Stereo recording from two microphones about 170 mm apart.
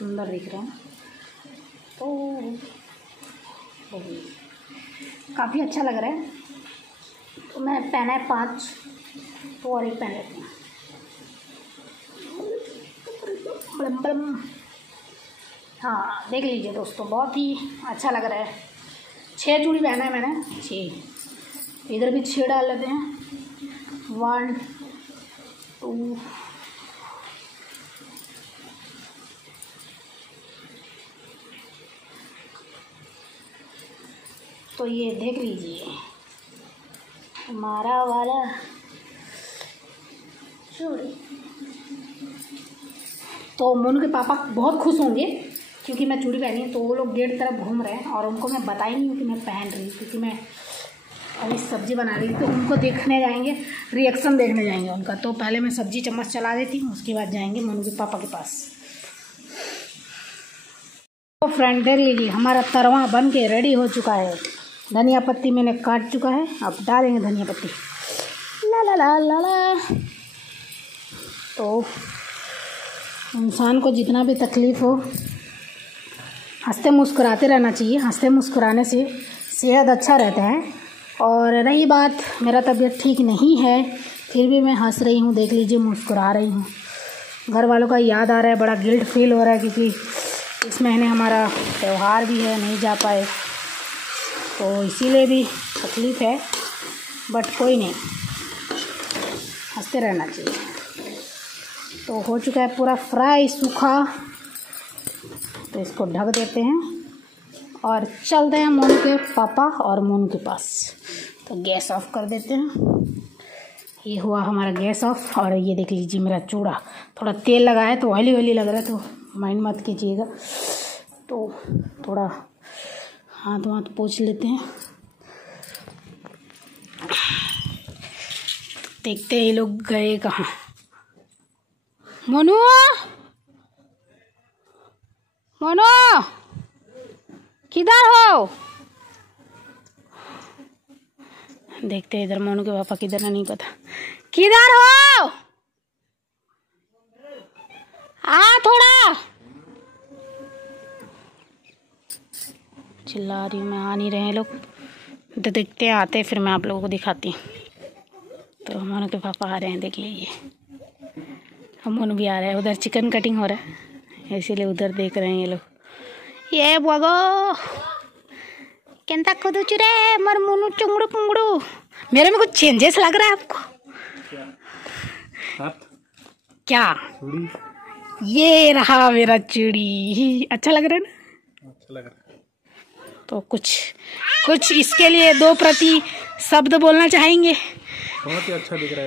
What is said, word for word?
सुंदर दिख रहा है, तो काफ़ी अच्छा लग रहा है। तो मैं पहना है पाँच, तो और एक पहन लेते हैं। हाँ देख लीजिए दोस्तों, बहुत ही अच्छा लग रहा है। छः चूड़ी पहना है मैंने, छः। इधर भी छः डाल लेते हैं। वन टू तो ये देख लीजिए हमारा वाला चूड़ी। तो मोनू के पापा बहुत खुश होंगे क्योंकि मैं चूड़ी पहनी है। तो वो लोग गेट तरफ घूम रहे हैं और उनको मैं बता ही नहीं हूँ कि मैं पहन रही हूँ, क्योंकि मैं अभी सब्ज़ी बना रही हूँ। तो उनको देखने जाएंगे, रिएक्शन देखने जाएंगे उनका। तो पहले मैं सब्ज़ी चम्मच चला देती हूँ, उसके बाद जाएंगे मोनू के पापा के पास। तो फ्रेंड देख लीजिए हमारा तरवा बन के रेडी हो चुका है। धनिया पत्ती मैंने काट चुका है, अब डालेंगे धनिया पत्ती। ला ला ला ला ला। तो इंसान को जितना भी तकलीफ़ हो हंसते मुस्कुराते रहना चाहिए। हंसते मुस्कुराने से सेहत अच्छा रहता है। और रही बात, मेरा तबीयत ठीक नहीं है, फिर भी मैं हंस रही हूँ, देख लीजिए मुस्कुरा रही हूँ। घर वालों का याद आ रहा है, बड़ा गिल्ट फील हो रहा है क्योंकि इस महीने हमारा त्यौहार भी है, नहीं जा पाए, तो इसीलिए भी तकलीफ़ है। बट कोई नहीं, हंसते रहना चाहिए। तो हो चुका है पूरा फ्राई सूखा, तो इसको ढक देते हैं और चलते हैं मोनू के पापा और मोनू के पास। तो गैस ऑफ कर देते हैं। ये हुआ हमारा गैस ऑफ। और ये देख लीजिए मेरा चूड़ा, थोड़ा तेल लगा है तो ऑयली ऑयली लग रहा है, तो माइंड मत कीजिएगा। तो थोड़ा हाथ वाथ पोंछ लेते हैं। देखते हैं ये लोग गए कहाँ। मोनू मोनू किधर हो? देखते हैं इधर मोनू के पापा किधर है, नहीं पता। किधर हो? आ थोड़ा। चिल्ला रही हूँ मैं, आ नहीं रहे हैं लोग। तो देखते हैं, आते फिर मैं आप लोगों को दिखाती हूँ। तो मोनू के पापा आ रहे हैं, देख लीजिए। हम मोनू भी आ रहा है। उधर चिकन कटिंग हो रहा है, इसीलिए उधर देख रहे हैं ये लोग। ये बगो केंता खुद चुरे मर मोनू चुंगड़ू पुंगड़ू। मेरे में कुछ चेंजेस लग रहा है आपको? क्या? ये रहा मेरा चूड़ी। अच्छा लग रहा है ना? अच्छा लग रहा है। तो कुछ कुछ इसके लिए दो प्रति शब्द बोलना चाहेंगे? बहुत ही अच्छा दिख रहा है।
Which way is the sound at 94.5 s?
Centre (ahead or behind).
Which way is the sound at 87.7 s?
10° left (ahead or behind).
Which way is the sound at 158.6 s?
5° right (ahead or behind).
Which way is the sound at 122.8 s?
10° left (ahead or behind).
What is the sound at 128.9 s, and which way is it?
Speech, 5° right (ahead or behind).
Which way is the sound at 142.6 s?
20° right (ahead or behind).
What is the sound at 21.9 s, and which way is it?
A woman's voice, centre (ahead or behind).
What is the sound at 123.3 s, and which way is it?
Speech, 40° left (ahead or behind).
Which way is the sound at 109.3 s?
20° left (ahead or behind).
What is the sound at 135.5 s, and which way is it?
Speech, 30° right (ahead or behind).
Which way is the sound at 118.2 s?
5° left (ahead or behind).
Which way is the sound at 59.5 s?
Centre (ahead or behind).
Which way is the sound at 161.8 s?
10° right (ahead or behind).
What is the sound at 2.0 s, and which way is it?
A woman's voice, 10° right (ahead or behind).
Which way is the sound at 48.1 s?
10° right (ahead or behind).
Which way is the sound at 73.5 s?
35° left (ahead or behind).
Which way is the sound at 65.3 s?
5° left (ahead or behind).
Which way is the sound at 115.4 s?
10° right (ahead or behind).